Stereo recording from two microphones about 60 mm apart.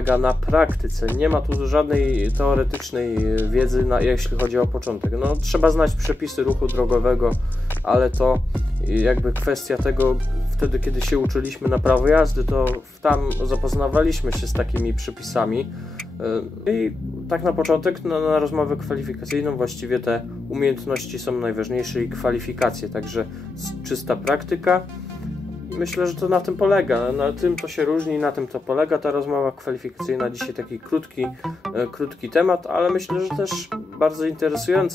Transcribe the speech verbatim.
na praktyce. Nie ma tu żadnej teoretycznej wiedzy, na, jeśli chodzi o początek. No, trzeba znać przepisy ruchu drogowego, ale to jakby kwestia tego, wtedy kiedy się uczyliśmy na prawo jazdy, to tam zapoznawaliśmy się z takimi przepisami i tak na początek na, na rozmowę kwalifikacyjną właściwie te umiejętności są najważniejsze i kwalifikacje, także czysta praktyka. Myślę, że to na tym polega, na tym to się różni, na tym to polega ta rozmowa kwalifikacyjna. Dzisiaj taki krótki, krótki temat, ale myślę, że też bardzo interesujący.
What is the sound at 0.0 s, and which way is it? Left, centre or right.
Speech, right.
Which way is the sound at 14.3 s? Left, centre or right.
Centre.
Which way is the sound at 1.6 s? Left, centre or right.
Centre.